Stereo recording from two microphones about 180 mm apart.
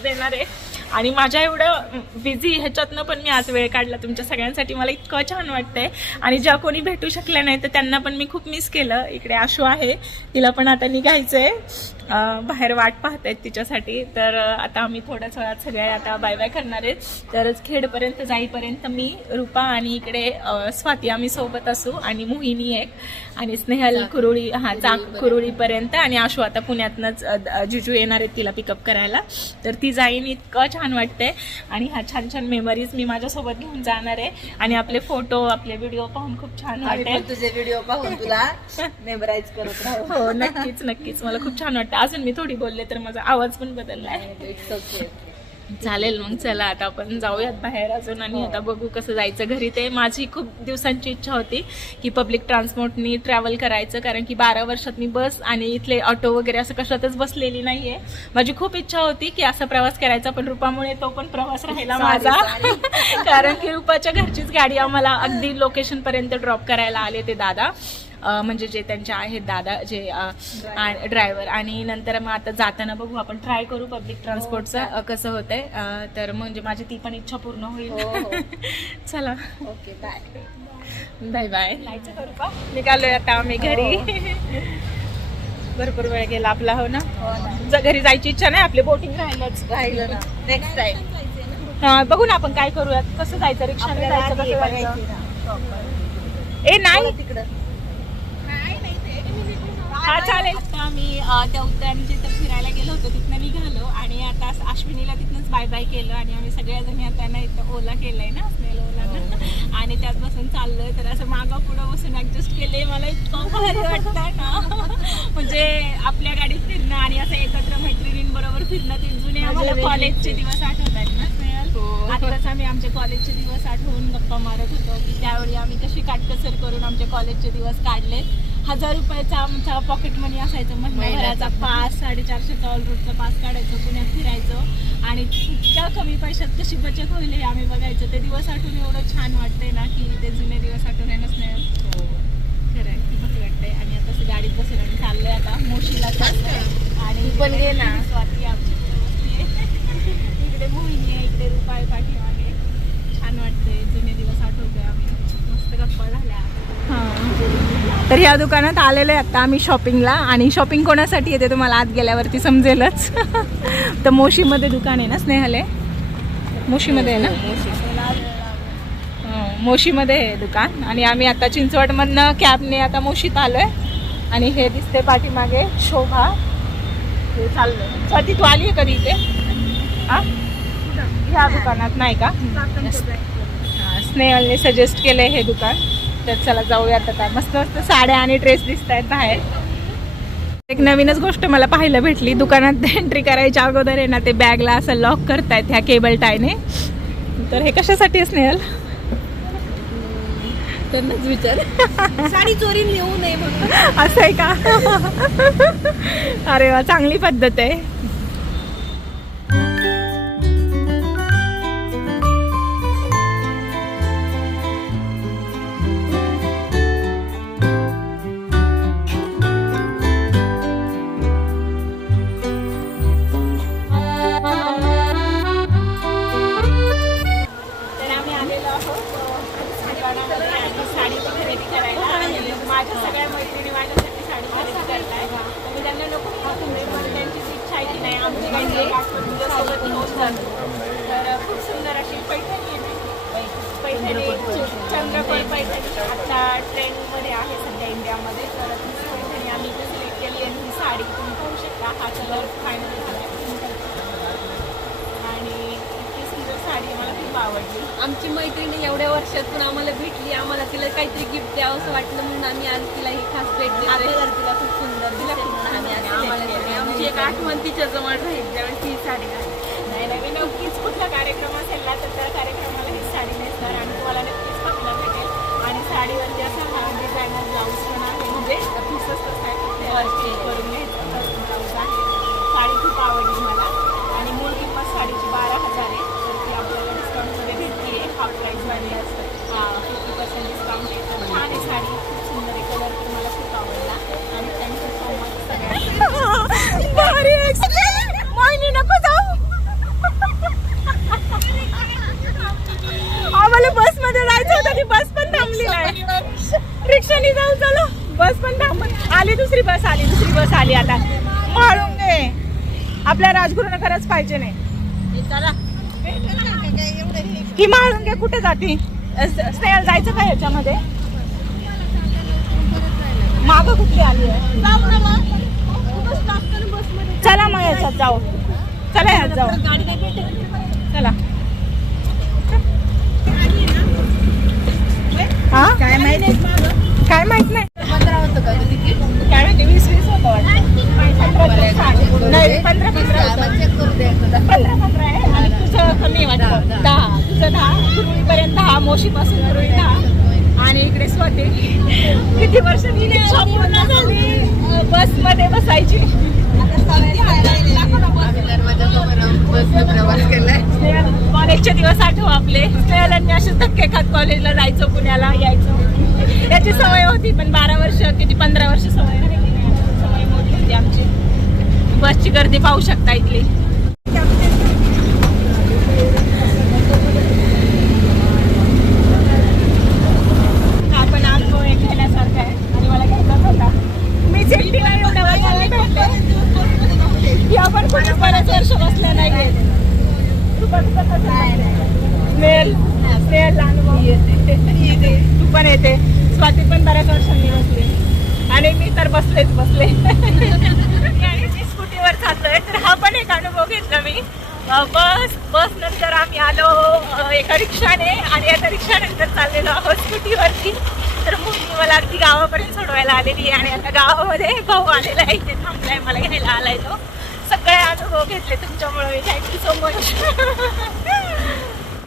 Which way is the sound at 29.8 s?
5° right (ahead or behind).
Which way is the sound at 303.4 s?
5° right (ahead or behind).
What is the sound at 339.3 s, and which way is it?
Vehicle, 10° left (ahead or behind).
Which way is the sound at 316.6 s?
45° right (ahead or behind).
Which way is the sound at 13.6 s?
5° left (ahead or behind).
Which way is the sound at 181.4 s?
10° right (ahead or behind).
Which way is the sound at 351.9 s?
5° left (ahead or behind).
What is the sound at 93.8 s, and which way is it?
Vehicle, centre (ahead or behind).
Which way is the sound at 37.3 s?
20° right (ahead or behind).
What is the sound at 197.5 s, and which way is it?
Speech, 35° right (ahead or behind).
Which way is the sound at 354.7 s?
10° left (ahead or behind).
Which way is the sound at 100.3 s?
Centre (ahead or behind).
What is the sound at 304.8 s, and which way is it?
Vehicle, centre (ahead or behind).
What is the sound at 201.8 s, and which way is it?
Speech, 10° right (ahead or behind).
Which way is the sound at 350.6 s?
15° left (ahead or behind).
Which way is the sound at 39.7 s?
10° left (ahead or behind).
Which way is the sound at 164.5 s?
25° right (ahead or behind).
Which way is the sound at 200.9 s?
30° right (ahead or behind).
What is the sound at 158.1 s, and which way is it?
Speech, 10° right (ahead or behind).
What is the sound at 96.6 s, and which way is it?
Speech, centre (ahead or behind).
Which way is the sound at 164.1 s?
10° right (ahead or behind).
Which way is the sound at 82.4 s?
Centre (ahead or behind).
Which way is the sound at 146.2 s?
45° right (ahead or behind).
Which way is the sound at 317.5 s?
Centre (ahead or behind).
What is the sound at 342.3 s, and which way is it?
Speech, 15° left (ahead or behind).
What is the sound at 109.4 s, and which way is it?
Speech, centre (ahead or behind).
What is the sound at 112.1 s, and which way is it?
Speech, centre (ahead or behind).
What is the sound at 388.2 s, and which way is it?
Vehicle, 5° left (ahead or behind).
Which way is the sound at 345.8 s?
5° left (ahead or behind).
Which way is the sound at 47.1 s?
Centre (ahead or behind).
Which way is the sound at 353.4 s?
25° left (ahead or behind).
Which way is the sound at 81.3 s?
25° right (ahead or behind).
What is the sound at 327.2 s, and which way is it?
Speech, 10° right (ahead or behind).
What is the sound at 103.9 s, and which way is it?
Speech, centre (ahead or behind).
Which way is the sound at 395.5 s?
15° left (ahead or behind).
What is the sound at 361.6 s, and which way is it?
Speech, 5° left (ahead or behind).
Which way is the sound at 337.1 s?
Centre (ahead or behind).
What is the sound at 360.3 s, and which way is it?
Speech, 15° right (ahead or behind).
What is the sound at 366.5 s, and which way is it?
Speech, 10° left (ahead or behind).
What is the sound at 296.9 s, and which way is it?
Vehicle, 10° right (ahead or behind).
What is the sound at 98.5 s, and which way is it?
Vehicle, 70° right (ahead or behind).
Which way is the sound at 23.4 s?
10° left (ahead or behind).